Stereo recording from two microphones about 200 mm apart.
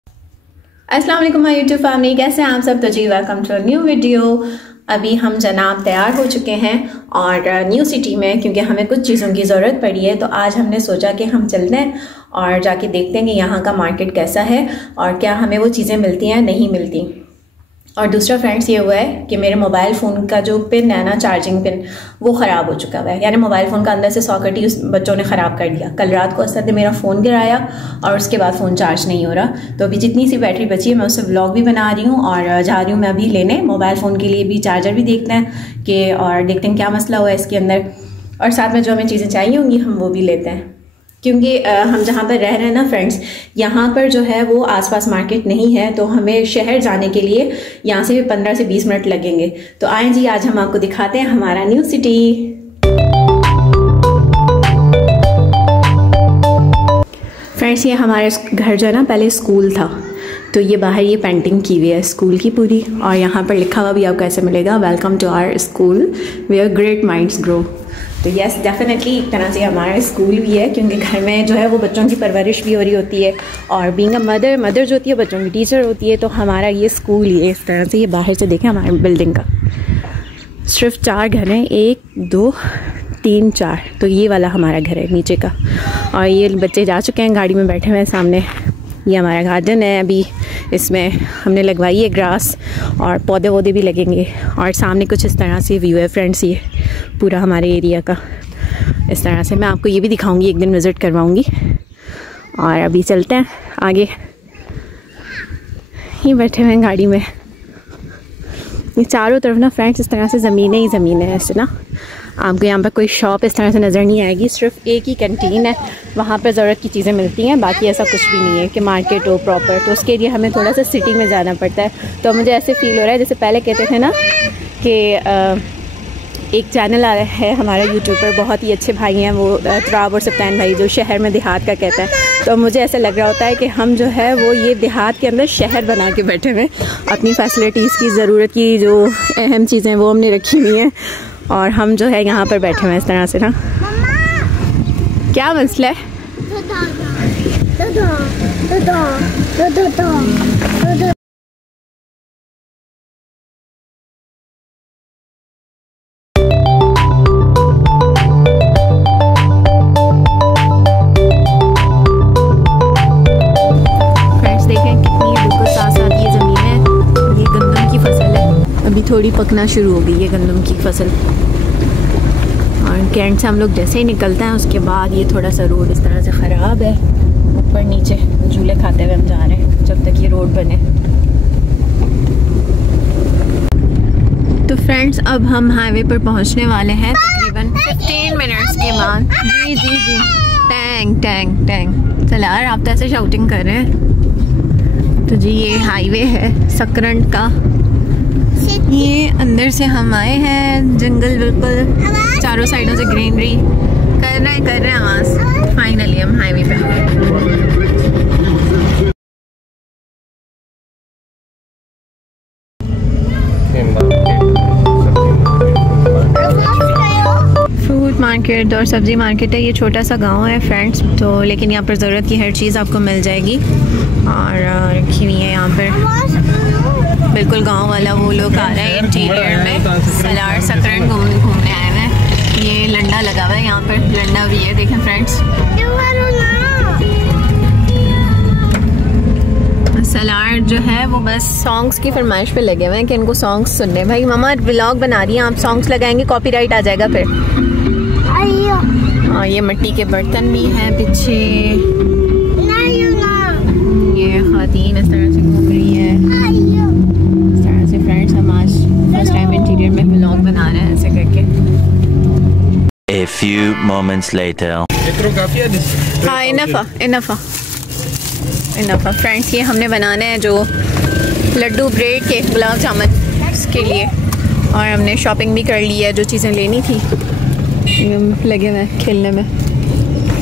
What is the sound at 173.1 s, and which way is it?
Speech, 5° right (ahead or behind).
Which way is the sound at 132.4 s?
10° right (ahead or behind).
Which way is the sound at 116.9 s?
5° right (ahead or behind).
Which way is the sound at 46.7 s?
Centre (ahead or behind).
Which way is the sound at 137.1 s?
15° right (ahead or behind).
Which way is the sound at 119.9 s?
10° right (ahead or behind).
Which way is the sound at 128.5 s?
10° right (ahead or behind).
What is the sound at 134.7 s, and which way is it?
Speech, 10° right (ahead or behind).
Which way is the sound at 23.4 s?
Centre (ahead or behind).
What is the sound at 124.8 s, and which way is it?
Speech, 10° right (ahead or behind).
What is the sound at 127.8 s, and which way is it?
Speech, 35° right (ahead or behind).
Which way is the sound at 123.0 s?
10° right (ahead or behind).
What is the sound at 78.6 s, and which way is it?
A woman's voice, 5° right (ahead or behind).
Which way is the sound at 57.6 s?
Centre (ahead or behind).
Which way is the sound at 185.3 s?
5° left (ahead or behind).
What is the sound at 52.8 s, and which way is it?
Music, centre (ahead or behind).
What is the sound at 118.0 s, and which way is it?
Speech, 40° right (ahead or behind).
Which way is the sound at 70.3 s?
5° right (ahead or behind).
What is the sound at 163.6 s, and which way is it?
Music, centre (ahead or behind).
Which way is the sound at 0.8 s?
5° right (ahead or behind).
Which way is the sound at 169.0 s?
25° right (ahead or behind).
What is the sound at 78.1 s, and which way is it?
Speech, 25° right (ahead or behind).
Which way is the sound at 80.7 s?
5° right (ahead or behind).